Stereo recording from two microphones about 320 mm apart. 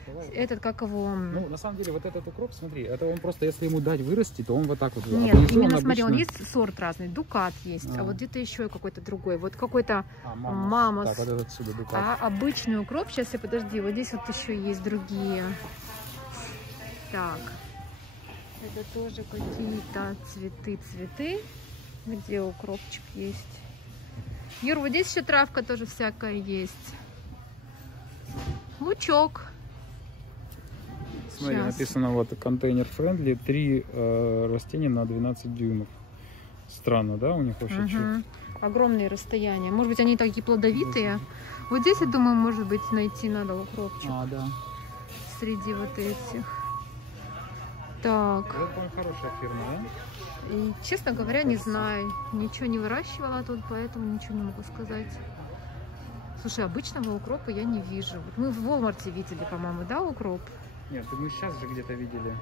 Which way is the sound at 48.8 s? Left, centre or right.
Left.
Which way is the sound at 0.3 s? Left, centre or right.
Centre.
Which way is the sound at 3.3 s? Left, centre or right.
Centre.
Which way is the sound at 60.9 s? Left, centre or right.
Left.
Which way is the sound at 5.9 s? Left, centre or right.
Centre.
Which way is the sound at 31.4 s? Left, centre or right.
Centre.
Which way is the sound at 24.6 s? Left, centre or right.
Centre.